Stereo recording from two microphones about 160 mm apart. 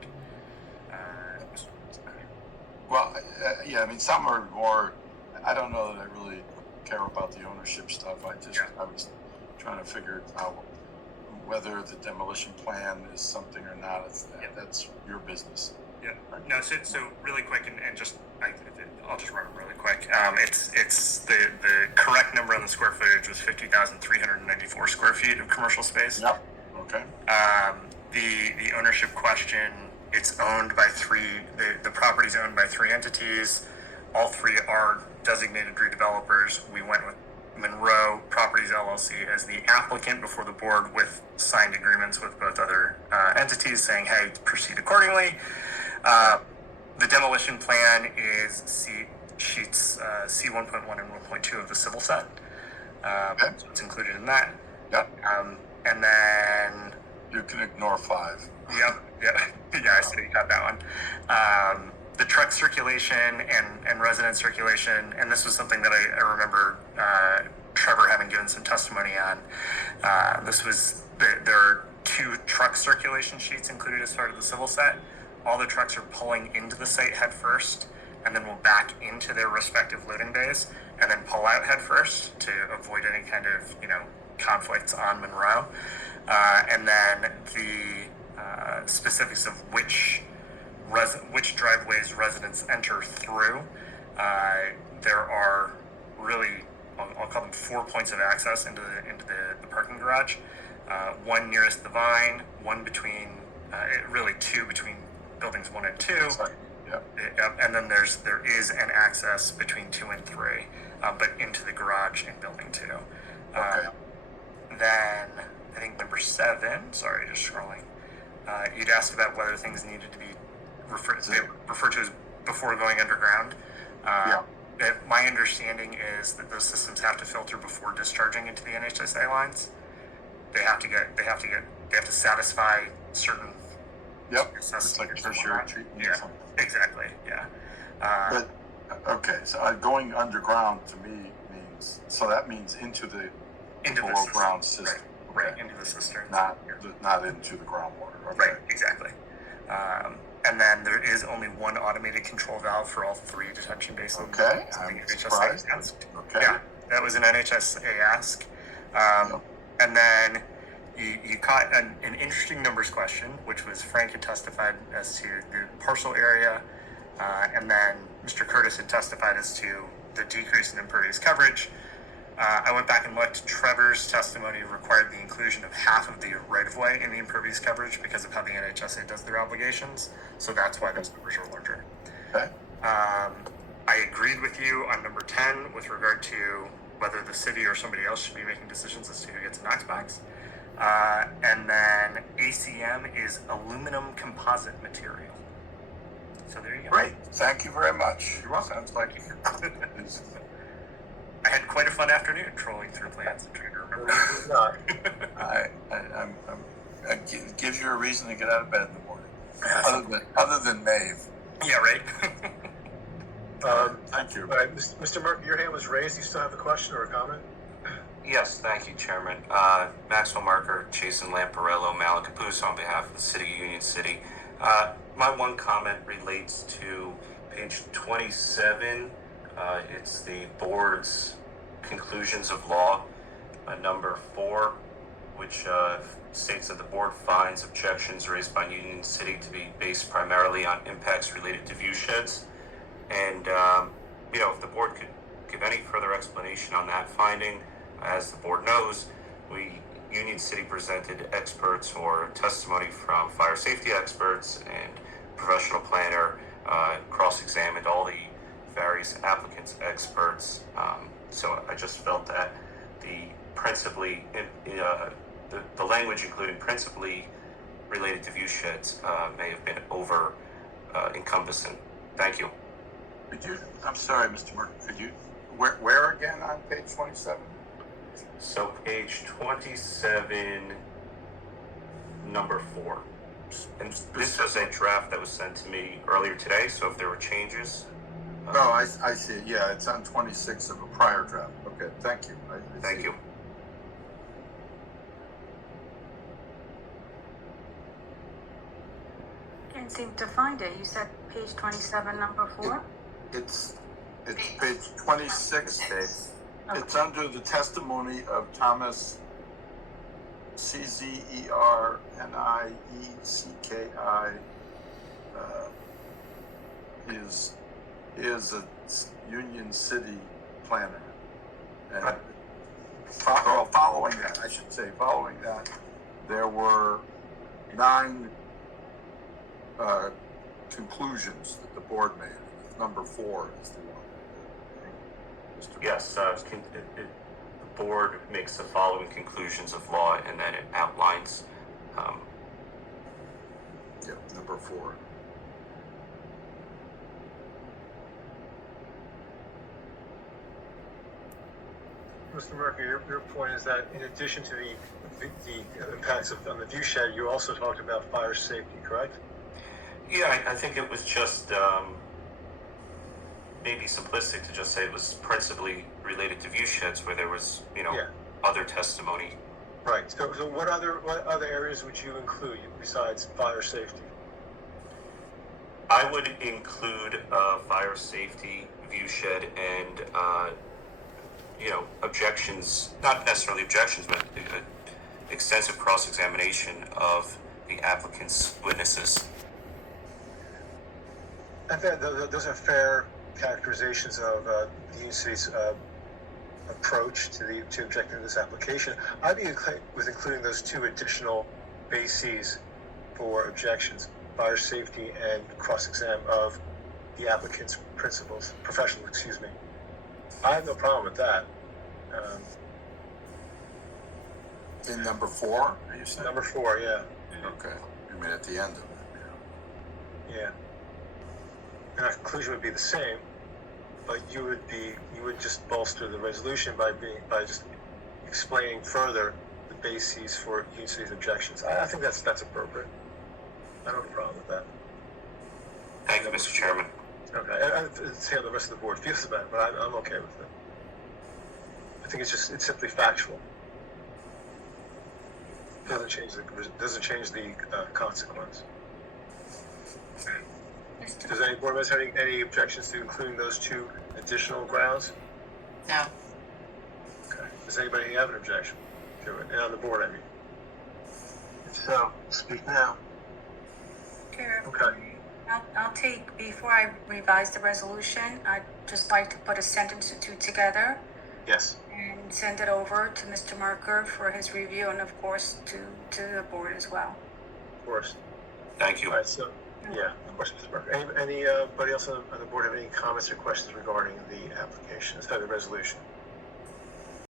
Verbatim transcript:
And well, uh, yeah, I mean, some are more. I don't know that I really care about the ownership stuff. I just yeah. I was trying to figure out whether the demolition plan is something or not. It's, yeah. That's your business. Yeah. Right. No. So, so really quick, and, and just I, I'll just run it really quick. Um, it's it's the the correct number on the square footage was fifty thousand three hundred ninety-four square feet of commercial space. Yep. Okay. Um, the the ownership question. It's owned by three. The the property's owned by three entities. All three are designated redevelopers. We went with Monroe Properties L L C as the applicant before the board with signed agreements with both other uh, entities saying, hey, proceed accordingly. Uh, the demolition plan is C, sheets uh, C one point one and one point two of the civil set. Um, okay. So it's included in that. Yep. Um, and then... You can ignore five. Yep. Yep. Yeah, I see you got that one. Um, the truck circulation and, and resident circulation, and this was something that I, I remember uh, Trevor having given some testimony on. Uh, this was, the, there are two truck circulation sheets included as part of the civil set. All the trucks are pulling into the site head first, and then will back into their respective loading bays, and then pull out head first to avoid any kind of, you know, conflicts on Monroe. Uh, and then the uh, specifics of which res- which driveways residents enter through. Uh, there are really, I'll, I'll call them four points of access into the into the, the parking garage. Uh, one nearest the Vine, one between, uh, really two between buildings one and two. Yep. Yep. And then there's there is an access between two and three, uh, but into the garage in building two. Okay. Uh, then I think number seven. Sorry, just scrolling. Uh, you'd asked about whether things needed to be referred to, referred to as before going underground. Uh, yeah. My understanding is that those systems have to filter before discharging into the N H S A lines. They have to get. They have to get. They have to satisfy certain. Yep. It's like a tertiary treatment. Yeah. Or something. Exactly. Yeah. Uh, but, okay. So uh, going underground to me means so that means into the into below the ground system. Right. Right, okay. Into the cistern. Not, not into the groundwater. Okay. Right, exactly. Um, and then there is only one automated control valve for all three detention basins. Okay, I'm surprised. Okay. Yeah, that was an N H S A ask. Um, yep. And then you, you caught an, an interesting numbers question, which was Frank had testified as to the parcel area, uh, and then Mister Curtis had testified as to the decrease in impervious coverage. Uh, I went back and looked. Trevor's testimony required the inclusion of half of the right-of-way in the impervious coverage because of how the N H S A does their obligations. So that's why those numbers are larger. Okay. Um, I agreed with you on number ten with regard to whether the city or somebody else should be making decisions as to who gets a Knox box. Uh, and then A C M is aluminum composite material. So there you go. Great. Thank you very much. You're welcome. Sounds like you. I had quite a fun afternoon trolling through plans and trying to remember. I, I, I'm, I'm, it gives you a reason to get out of bed in the morning. Yeah, other than other than Maeve. Yeah, right. um, thank you. Uh, Mister Murphy, your hand was raised. Do you still have a question or a comment? Yes, thank you, Chairman. Uh, Maxwell Marker, Jason Lamparello, Malacapuz on behalf of the City of Union City. Uh, my one comment relates to page twenty-seven. Uh, it's the board's conclusions of law, uh, number four, which uh, states that the board finds objections raised by Union City to be based primarily on impacts related to view sheds. And, um, you know, if the board could give any further explanation on that finding, as the board knows, we, Union City presented experts or testimony from fire safety experts and professional planner, uh, cross-examined all the various applicants, experts. Um, so I just felt that the principally, uh, the, the language including principally related to view sheds uh, may have been over uh, encompassing. Thank you. Could you, I'm sorry, Mister Merkin, could you, where, where again on page twenty-seven? So page twenty-seven, number four. And this was a draft that was sent to me earlier today, so if there were changes. Uh, oh, I, I see. Yeah, it's on twenty-six of a prior draft. Okay, thank you. I, I thank see. you. Can't seem to find it. You said page twenty-seven, number four? It, it's it's page twenty-six. Okay. It's under the testimony of Thomas C Z E R N I E C K I. Uh, he is, he is a Union City planner. And right. follow, following that, I should say, following that, there were nine uh, conclusions that the board made. Number four is the one. Mister Yes, uh, it, it, the board makes the following conclusions of law, and then it outlines. Um, yeah, number four. Mister Merkin, your, your point is that in addition to the the, the impacts of on the view shed, you also talked about fire safety, correct? Yeah, I, I think it was just um, maybe simplistic to just say it was principally related to view sheds, where there was, you know, yeah. other testimony. Right. So, so what other what other areas would you include besides fire safety? I would include uh, fire safety, view shed, and uh, you know, objections, not necessarily objections, but uh, extensive cross-examination of the applicant's witnesses. I think those are fair characterizations of uh, the Union City's uh, approach to the to objecting to this application. I'd be incl- with including those two additional bases for objections: fire safety and cross-exam of the applicant's principals, professionals. Excuse me. I have no problem with that. Um, In number four, are you saying? Number four, yeah. Okay. You mean at the end of it? Yeah. Yeah. And our conclusion would be the same, but you would be you would just bolster the resolution by being by just explaining further the bases for Union City's objections. I, I think that's that's appropriate. I don't have a problem with that. Thank you, Mister Chairman. Okay, I, I see how the rest of the board feels about it, but I, I'm okay with it. I think it's just it's simply factual. It doesn't change the doesn't change the uh, consequence. Does any board members have any, any objections to including those two additional grounds? No. Okay. Does anybody have an objection to it? And on the board, I mean. If so, speak now. Chair, okay. I'll, I'll take, before I revise the resolution, I'd just like to put a sentence or two together. Yes. And send it over to Mister Merker for his review, and of course to, to the board as well. Of course. Thank you. All right, so, yeah, of course, Mister Merker. Any, anybody else on the, on the board have any comments or questions regarding the application, sorry, the resolution?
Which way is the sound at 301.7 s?
15° right (ahead or behind).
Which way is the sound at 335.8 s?
10° right (ahead or behind).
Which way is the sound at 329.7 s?
10° right (ahead or behind).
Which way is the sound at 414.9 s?
15° right (ahead or behind).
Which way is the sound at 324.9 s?
10° right (ahead or behind).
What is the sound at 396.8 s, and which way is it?
A man's voice, 20° right (ahead or behind).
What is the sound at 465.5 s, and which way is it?
A man's voice, 15° right (ahead or behind).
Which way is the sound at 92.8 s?
10° right (ahead or behind).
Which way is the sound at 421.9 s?
5° right (ahead or behind).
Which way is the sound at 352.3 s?
10° right (ahead or behind).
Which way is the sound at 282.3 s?
10° right (ahead or behind).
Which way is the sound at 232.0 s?
10° right (ahead or behind).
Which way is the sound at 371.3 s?
5° right (ahead or behind).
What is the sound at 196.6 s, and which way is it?
A man's voice, 10° right (ahead or behind).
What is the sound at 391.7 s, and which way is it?
A man's voice, 20° right (ahead or behind).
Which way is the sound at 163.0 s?
20° right (ahead or behind).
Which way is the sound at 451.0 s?
10° right (ahead or behind).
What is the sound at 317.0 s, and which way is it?
A man's voice, 10° right (ahead or behind).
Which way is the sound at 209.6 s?
10° right (ahead or behind).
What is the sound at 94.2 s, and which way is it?
A man's voice, 10° right (ahead or behind).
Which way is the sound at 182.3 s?
20° right (ahead or behind).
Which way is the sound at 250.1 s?
15° right (ahead or behind).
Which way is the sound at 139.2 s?
15° right (ahead or behind).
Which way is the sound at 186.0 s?
10° right (ahead or behind).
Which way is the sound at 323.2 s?
10° right (ahead or behind).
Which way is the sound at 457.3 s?
10° right (ahead or behind).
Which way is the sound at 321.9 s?
10° right (ahead or behind).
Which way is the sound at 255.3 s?
15° right (ahead or behind).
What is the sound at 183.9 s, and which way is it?
A man's voice, 10° right (ahead or behind).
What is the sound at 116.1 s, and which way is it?
A man's voice, 10° right (ahead or behind).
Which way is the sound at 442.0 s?
10° right (ahead or behind).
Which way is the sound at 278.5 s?
10° right (ahead or behind).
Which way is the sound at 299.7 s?
10° right (ahead or behind).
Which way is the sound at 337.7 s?
10° right (ahead or behind).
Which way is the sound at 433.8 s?
10° right (ahead or behind).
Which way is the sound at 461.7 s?
15° right (ahead or behind).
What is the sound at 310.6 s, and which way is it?
Speech, 15° right (ahead or behind).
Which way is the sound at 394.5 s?
20° right (ahead or behind).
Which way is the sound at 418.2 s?
10° right (ahead or behind).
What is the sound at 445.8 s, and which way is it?
Speech, 10° right (ahead or behind).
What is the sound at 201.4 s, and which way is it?
A man's voice, 15° right (ahead or behind).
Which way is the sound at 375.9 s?
10° right (ahead or behind).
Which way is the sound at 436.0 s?
10° right (ahead or behind).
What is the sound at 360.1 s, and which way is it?
A man's voice, 10° right (ahead or behind).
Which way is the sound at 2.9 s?
10° right (ahead or behind).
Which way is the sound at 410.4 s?
10° right (ahead or behind).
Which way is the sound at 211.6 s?
10° right (ahead or behind).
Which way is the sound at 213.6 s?
10° right (ahead or behind).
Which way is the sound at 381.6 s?
10° right (ahead or behind).